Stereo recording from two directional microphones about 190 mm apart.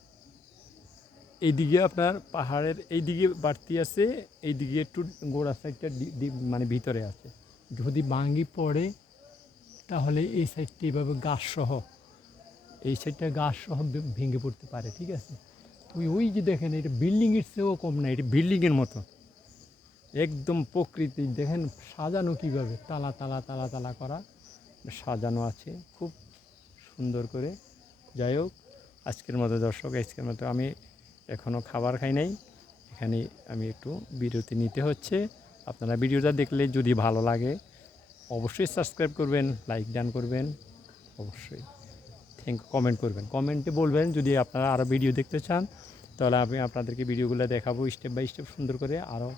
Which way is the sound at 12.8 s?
10° left (ahead or behind).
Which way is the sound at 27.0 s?
20° left (ahead or behind).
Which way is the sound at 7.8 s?
25° left (ahead or behind).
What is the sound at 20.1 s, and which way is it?
Speech, 10° left (ahead or behind).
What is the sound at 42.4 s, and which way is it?
Speech, 15° left (ahead or behind).